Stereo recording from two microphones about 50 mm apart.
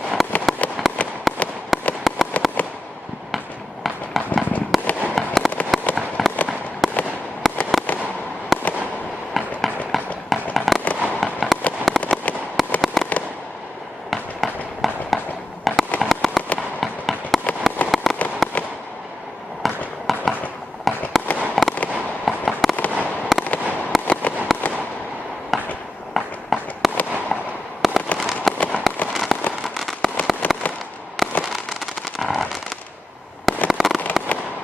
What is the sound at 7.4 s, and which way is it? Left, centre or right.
Fireworks, centre.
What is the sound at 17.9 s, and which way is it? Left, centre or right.
Fireworks, centre.